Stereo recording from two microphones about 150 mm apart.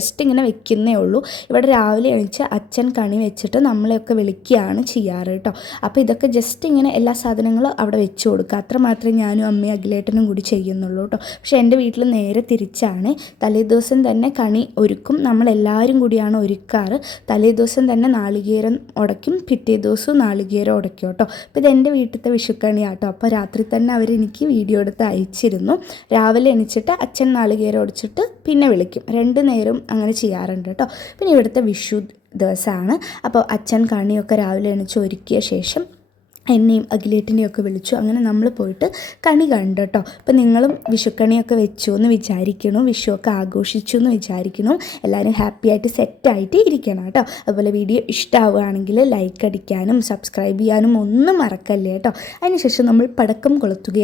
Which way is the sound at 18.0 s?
30° left (ahead or behind).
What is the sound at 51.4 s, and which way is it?
A woman's voice, 30° left (ahead or behind).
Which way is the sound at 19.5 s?
30° left (ahead or behind).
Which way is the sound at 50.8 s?
15° left (ahead or behind).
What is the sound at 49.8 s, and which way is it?
A woman's voice, 25° left (ahead or behind).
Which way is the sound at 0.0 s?
35° left (ahead or behind).